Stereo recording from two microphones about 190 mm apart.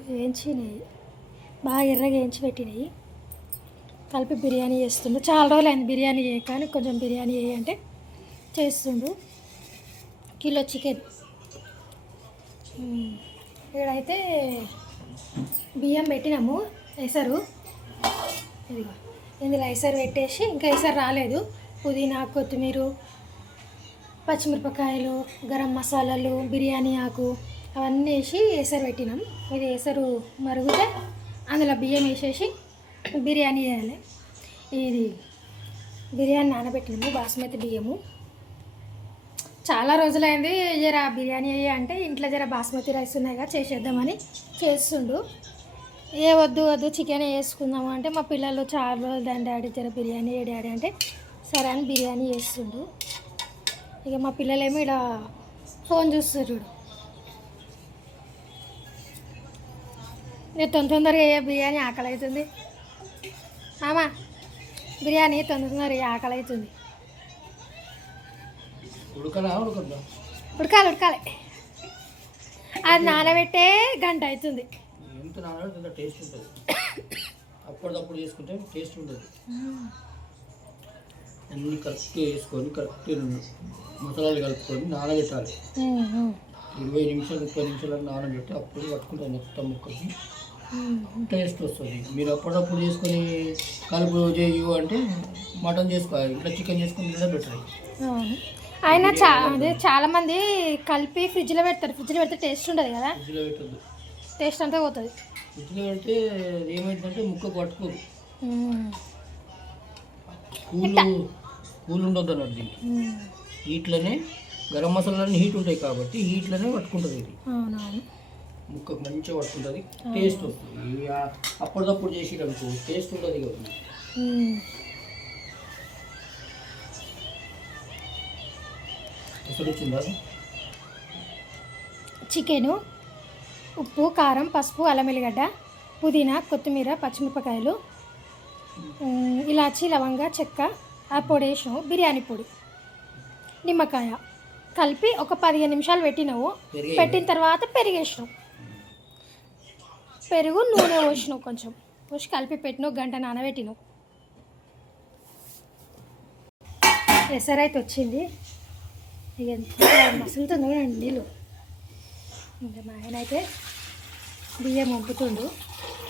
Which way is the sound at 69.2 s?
15° right (ahead or behind).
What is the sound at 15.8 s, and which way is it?
A child's voice, 15° left (ahead or behind).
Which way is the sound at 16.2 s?
5° left (ahead or behind).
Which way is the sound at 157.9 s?
Centre (ahead or behind).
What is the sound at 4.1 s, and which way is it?
A woman's voice, 5° left (ahead or behind).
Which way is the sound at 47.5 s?
Centre (ahead or behind).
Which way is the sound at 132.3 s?
5° left (ahead or behind).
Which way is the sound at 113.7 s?
5° left (ahead or behind).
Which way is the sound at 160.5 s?
Centre (ahead or behind).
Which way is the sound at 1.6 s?
Centre (ahead or behind).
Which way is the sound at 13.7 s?
15° left (ahead or behind).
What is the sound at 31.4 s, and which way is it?
A woman's voice, 5° left (ahead or behind).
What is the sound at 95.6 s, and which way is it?
A man's voice, 10° right (ahead or behind).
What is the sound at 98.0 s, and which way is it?
A woman's voice, centre (ahead or behind).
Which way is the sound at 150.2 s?
5° left (ahead or behind).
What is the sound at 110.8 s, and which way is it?
A woman's voice, 5° left (ahead or behind).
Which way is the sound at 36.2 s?
5° left (ahead or behind).